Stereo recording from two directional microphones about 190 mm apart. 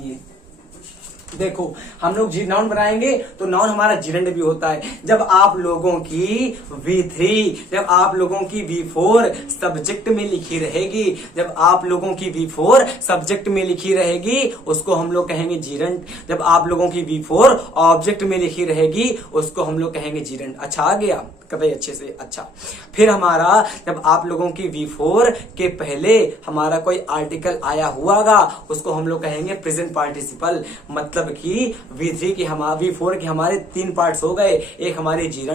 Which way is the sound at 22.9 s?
5° right (ahead or behind).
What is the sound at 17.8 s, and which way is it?
Speech, centre (ahead or behind).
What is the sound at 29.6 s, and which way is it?
Speech, centre (ahead or behind).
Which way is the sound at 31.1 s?
5° right (ahead or behind).